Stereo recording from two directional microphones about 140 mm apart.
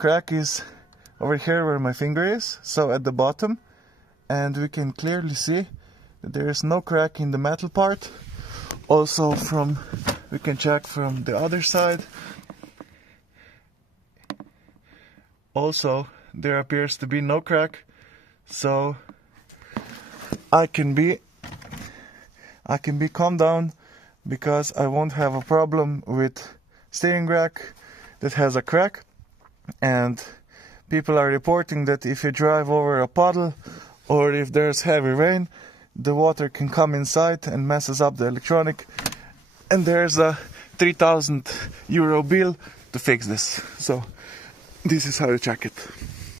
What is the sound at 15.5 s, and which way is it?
Speech, 50° right (ahead or behind).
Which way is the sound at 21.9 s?
25° right (ahead or behind).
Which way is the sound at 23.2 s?
25° right (ahead or behind).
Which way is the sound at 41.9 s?
15° right (ahead or behind).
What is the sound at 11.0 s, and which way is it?
Speech, 50° right (ahead or behind).